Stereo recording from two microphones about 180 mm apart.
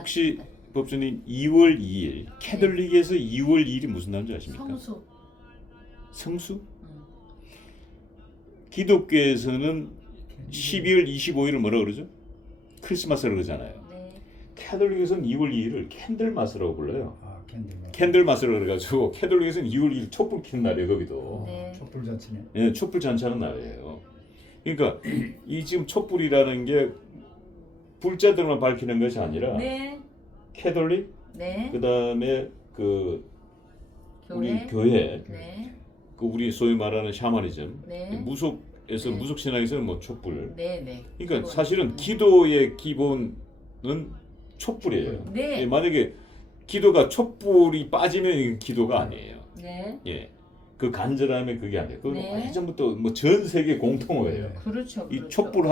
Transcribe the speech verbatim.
혹시 법조님 이월 이일 캐톨릭에서 네. 이월 이일이 무슨 날인지 아십니까? 성수. 성수? 응. 기독교에서는 십이월 이십오일을 뭐라 그러죠? 크리스마스라고 그러잖아요. 네. 캐톨릭에서는 이월 이일을 캔들마스라고 불러요. 아, 캔들마스. 캔들마스라고 그래가지고 캐톨릭에서는 이월 이일 촛불 켜는 날이에요, 거기도. 네. 촛불 잔치네. 네, 촛불 잔치하는 날이에요. 그러니까 이 지금 촛불이라는 게 불자들만 밝히는 것이 아니라 네. 캐톨릭, 네. 그다음에 그 교회? 우리 교회, 네. 그 우리 소위 말하는 샤머니즘, 네. 무속에서 네. 무속 신앙에서는 뭐 촛불. 네, 네. 그러니까 기본. 사실은 기도의 기본은 촛불이에요. 네. 예, 만약에 기도가 촛불이 빠지면 기도가 아니에요. 네. 예. 그 간절함에 그게 안 돼요. 그건 네. 예전부터 뭐 전 세계 공통어예요. 그렇죠. 그렇죠. 이 촛불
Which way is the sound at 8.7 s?
45° left (ahead or behind).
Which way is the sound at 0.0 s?
45° left (ahead or behind).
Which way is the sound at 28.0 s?
30° left (ahead or behind).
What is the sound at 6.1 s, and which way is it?
Speech, 45° left (ahead or behind).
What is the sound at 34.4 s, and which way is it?
Speech, 40° left (ahead or behind).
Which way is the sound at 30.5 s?
40° left (ahead or behind).